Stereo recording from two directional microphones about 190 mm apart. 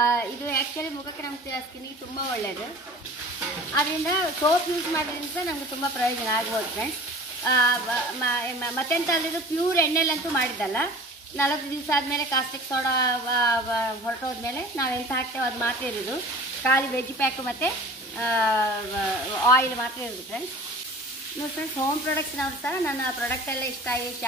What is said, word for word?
ಇದು ಆ್ಯಕ್ಚುಲಿ ಮುಖಕ್ಕೆ ನಮ್ಮ ಸ್ಕಿನ್ನಿಗೆ ತುಂಬ ಒಳ್ಳೆಯದು. ಅದರಿಂದ ಸೋಪ್ ಯೂಸ್ ಮಾಡೋದ್ರಿಂದ ನಮಗೆ ತುಂಬ ಪ್ರಯೋಜನ ಆಗ್ಬೋದು ಫ್ರೆಂಡ್ಸ್. ಮತ್ತೆಂತ ಅಂದರೆ ಪ್ಯೂರ್ ಎಣ್ಣೆಲಂತೂ ಮಾಡಿದ್ದಲ್ಲ. ನಲವತ್ತು ದಿವಸ ಆದಮೇಲೆ ಕಾಸ್ಟಿಕ್ ಸೋಡಾ ಹೊರಟೋದ್ಮೇಲೆ ನಾವು ಎಂತ ಹಾಕ್ತೇವೆ ಅದು ಮಾತ್ರ ಇರೋದು. ಖಾಲಿ ವೆಜ್ ಪ್ಯಾಕು ಮತ್ತು ಆಯಿಲ್ ಮಾತ್ರ ಇರೋದು ಫ್ರೆಂಡ್ಸ್. ನೋಡಿ ಫ್ರೆಂಡ್ಸ್, ಹೋಮ್ ಪ್ರಾಡಕ್ಟ್ಸ್ ನೋಡಿ ಸಹ ನನ್ನ ಪ್ರಾಡಕ್ಟ್ ಎಲ್ಲ ಇಷ್ಟ ಆಗಿ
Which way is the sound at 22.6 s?
10° left (ahead or behind).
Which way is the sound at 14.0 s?
15° left (ahead or behind).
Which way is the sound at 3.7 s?
10° left (ahead or behind).